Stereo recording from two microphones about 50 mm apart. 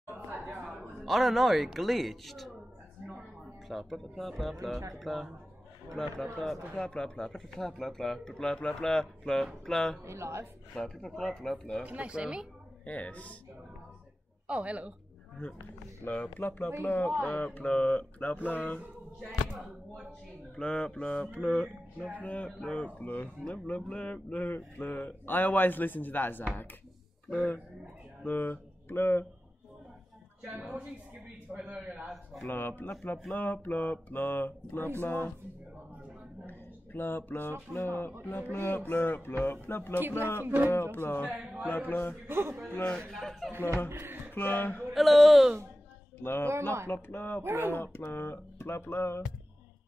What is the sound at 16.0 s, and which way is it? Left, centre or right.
Speech, left.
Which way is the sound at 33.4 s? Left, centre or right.
Left.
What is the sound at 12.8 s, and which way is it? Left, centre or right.
Speech, left.